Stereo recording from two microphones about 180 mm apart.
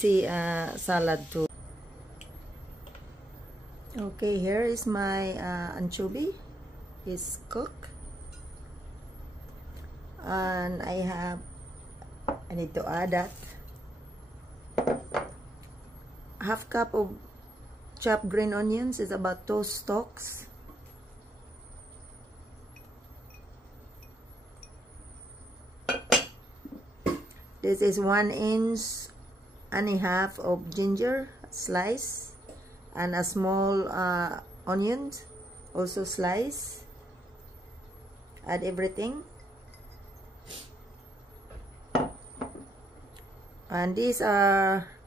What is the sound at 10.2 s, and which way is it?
A woman's voice, 20° right (ahead or behind).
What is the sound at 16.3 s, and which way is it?
A woman's voice, 15° right (ahead or behind).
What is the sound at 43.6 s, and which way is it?
Speech, 20° right (ahead or behind).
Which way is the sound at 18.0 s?
15° right (ahead or behind).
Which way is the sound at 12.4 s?
15° right (ahead or behind).